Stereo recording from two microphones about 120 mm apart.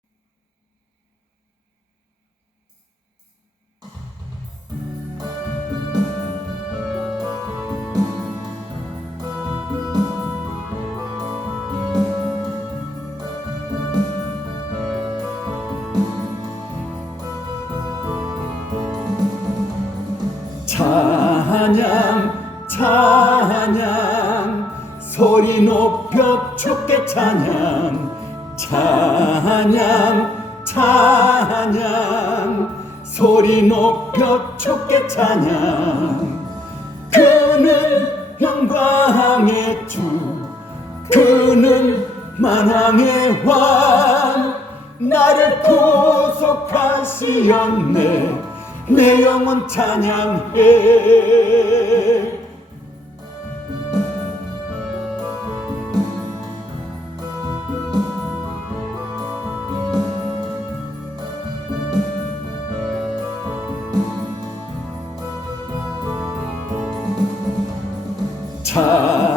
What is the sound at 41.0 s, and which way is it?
Music, 20° left (ahead or behind).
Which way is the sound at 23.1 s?
15° left (ahead or behind).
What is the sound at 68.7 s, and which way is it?
Music, 20° left (ahead or behind).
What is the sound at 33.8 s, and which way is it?
Music, 20° left (ahead or behind).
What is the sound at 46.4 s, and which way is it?
Music, 20° left (ahead or behind).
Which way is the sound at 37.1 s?
20° left (ahead or behind).